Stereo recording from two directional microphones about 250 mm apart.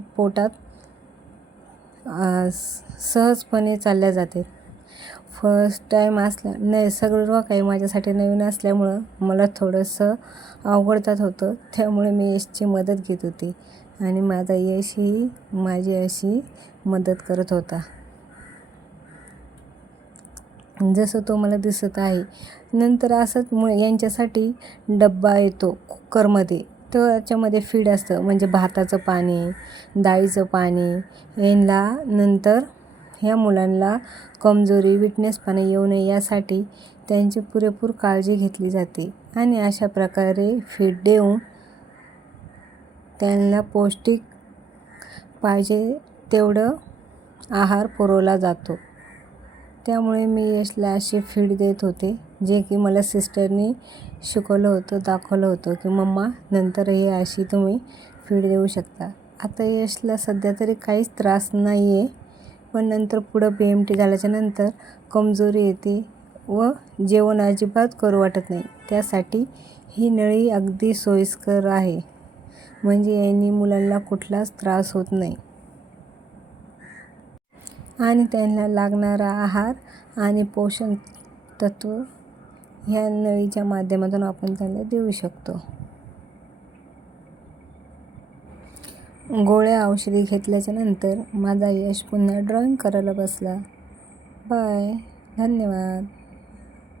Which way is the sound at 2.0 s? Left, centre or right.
Centre.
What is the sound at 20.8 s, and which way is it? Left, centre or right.
Speech, centre.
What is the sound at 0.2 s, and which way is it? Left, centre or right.
Speech, centre.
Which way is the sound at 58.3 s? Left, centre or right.
Centre.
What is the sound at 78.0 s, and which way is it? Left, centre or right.
A woman's voice, centre.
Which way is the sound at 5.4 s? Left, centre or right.
Centre.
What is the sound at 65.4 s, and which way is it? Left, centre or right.
A woman's voice, centre.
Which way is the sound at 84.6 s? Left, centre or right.
Centre.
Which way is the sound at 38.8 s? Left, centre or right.
Centre.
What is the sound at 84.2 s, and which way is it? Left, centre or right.
A woman's voice, centre.